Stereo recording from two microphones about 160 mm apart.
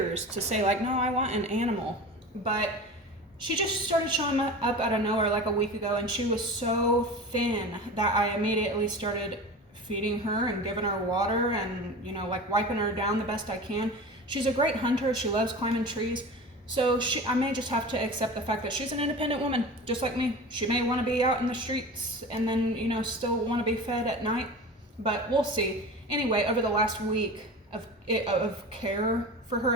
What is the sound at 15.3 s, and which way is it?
A woman's voice, 30° right (ahead or behind).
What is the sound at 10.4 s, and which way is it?
A woman's voice, 25° right (ahead or behind).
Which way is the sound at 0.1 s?
45° right (ahead or behind).